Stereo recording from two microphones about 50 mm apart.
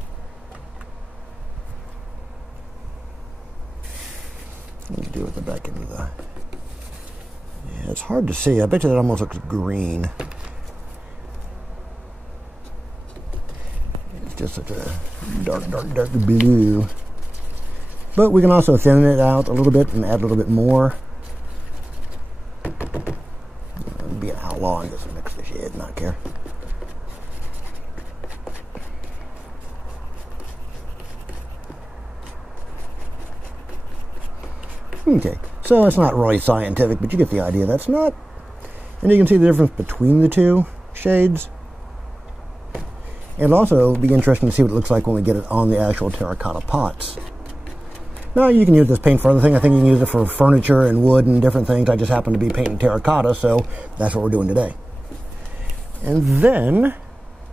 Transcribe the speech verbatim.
Let's do it at the back end of the... Yeah, it's hard to see. I bet you that almost looks green. It's just such a dark, dark, dark blue. But we can also thin it out a little bit and add a little bit more. I'll be an outlaw and just mix the shit, not care. Okay, so it's not really scientific, but you get the idea. That's not, and you can see the difference between the two shades. And it'll also be interesting to see what it looks like when we get it on the actual terracotta pots. Now, you can use this paint for other things. I think you can use it for furniture and wood and different things. I just happen to be painting terracotta, so that's what we're doing today. And then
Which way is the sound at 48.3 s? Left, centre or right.
Right.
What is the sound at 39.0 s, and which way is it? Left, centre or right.
Speech, right.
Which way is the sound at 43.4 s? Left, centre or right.
Right.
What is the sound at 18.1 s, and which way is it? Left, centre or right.
A man's voice, right.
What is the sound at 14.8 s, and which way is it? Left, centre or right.
Speech, centre.